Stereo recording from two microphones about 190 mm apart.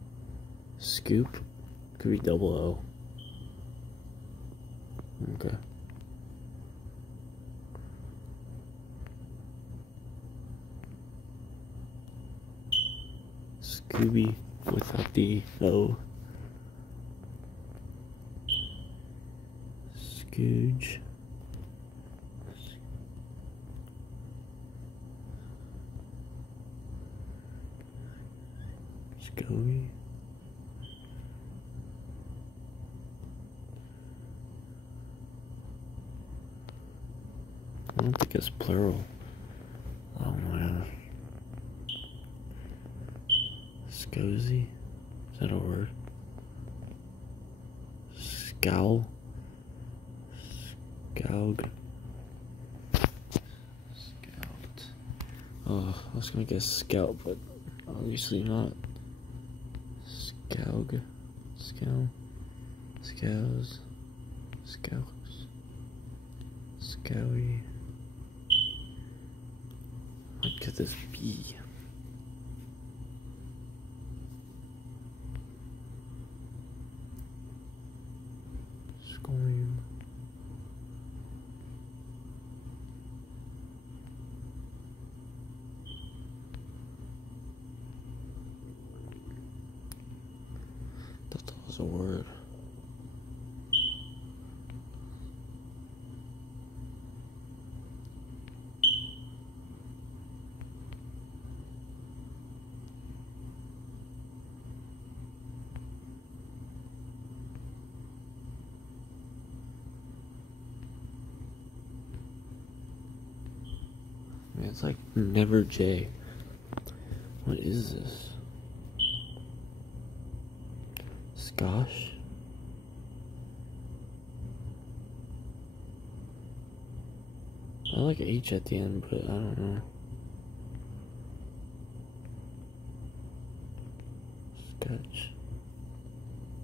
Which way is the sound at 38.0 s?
25° left (ahead or behind).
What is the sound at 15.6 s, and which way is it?
Speech, 25° left (ahead or behind).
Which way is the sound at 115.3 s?
30° left (ahead or behind).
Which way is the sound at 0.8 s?
25° left (ahead or behind).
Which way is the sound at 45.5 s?
30° left (ahead or behind).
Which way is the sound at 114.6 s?
15° left (ahead or behind).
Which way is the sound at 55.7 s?
30° left (ahead or behind).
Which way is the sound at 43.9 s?
30° left (ahead or behind).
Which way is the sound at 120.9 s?
25° left (ahead or behind).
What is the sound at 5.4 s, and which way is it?
Speech, 25° left (ahead or behind).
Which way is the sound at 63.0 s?
20° left (ahead or behind).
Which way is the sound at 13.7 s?
25° left (ahead or behind).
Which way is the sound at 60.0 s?
25° left (ahead or behind).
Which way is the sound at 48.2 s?
30° left (ahead or behind).